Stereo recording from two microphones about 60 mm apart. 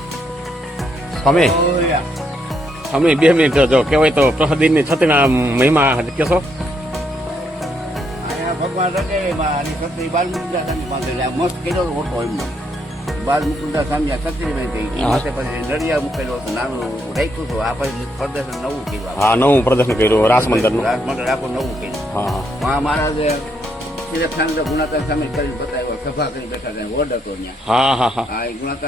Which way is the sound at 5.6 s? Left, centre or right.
Right.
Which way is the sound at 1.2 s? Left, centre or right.
Centre.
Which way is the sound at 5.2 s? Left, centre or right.
Right.